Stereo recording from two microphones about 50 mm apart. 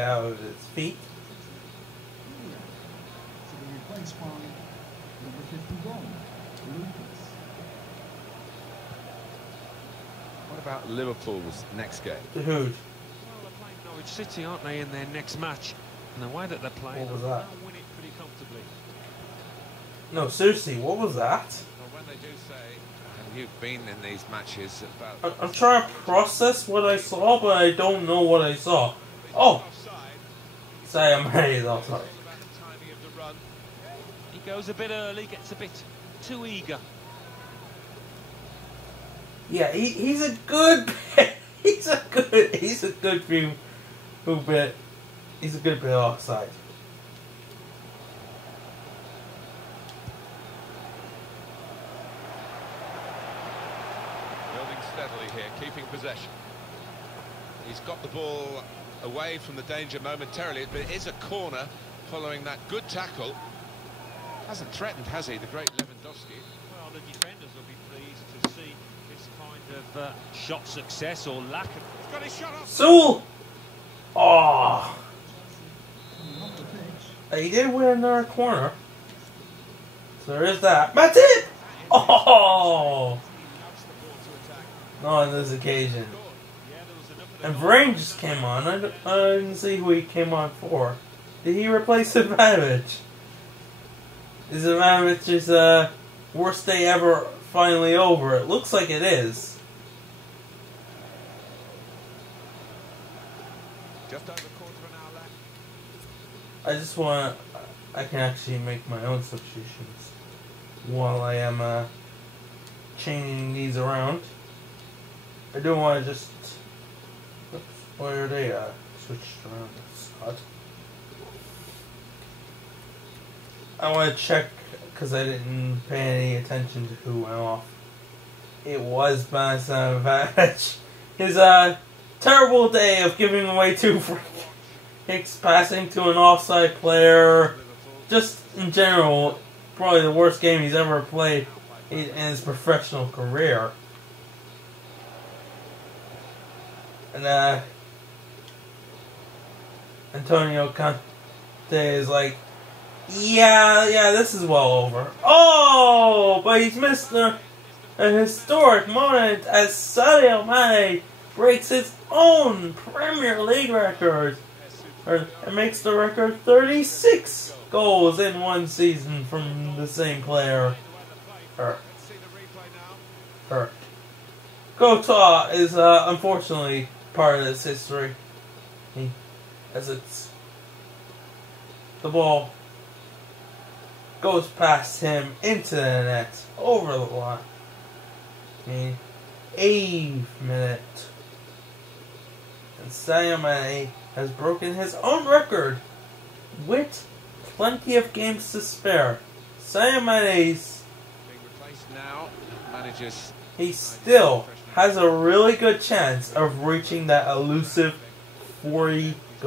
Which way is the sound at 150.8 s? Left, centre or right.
Right.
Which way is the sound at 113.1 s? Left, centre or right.
Right.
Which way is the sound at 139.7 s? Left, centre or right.
Right.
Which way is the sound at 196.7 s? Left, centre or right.
Right.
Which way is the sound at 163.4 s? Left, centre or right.
Right.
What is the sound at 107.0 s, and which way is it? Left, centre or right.
Speech, right.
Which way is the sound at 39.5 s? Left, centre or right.
Right.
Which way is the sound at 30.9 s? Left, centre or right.
Right.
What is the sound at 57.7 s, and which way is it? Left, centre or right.
Speech, centre.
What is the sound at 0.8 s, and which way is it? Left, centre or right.
Speech, right.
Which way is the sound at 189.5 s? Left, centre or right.
Right.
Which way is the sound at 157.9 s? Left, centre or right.
Right.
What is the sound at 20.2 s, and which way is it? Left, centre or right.
Speech, right.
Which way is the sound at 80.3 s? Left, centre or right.
Right.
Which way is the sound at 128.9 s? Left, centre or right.
Right.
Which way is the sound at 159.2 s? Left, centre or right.
Right.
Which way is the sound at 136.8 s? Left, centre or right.
Right.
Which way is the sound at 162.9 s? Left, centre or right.
Right.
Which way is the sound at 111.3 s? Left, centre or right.
Right.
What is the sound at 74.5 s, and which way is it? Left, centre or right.
Speech, right.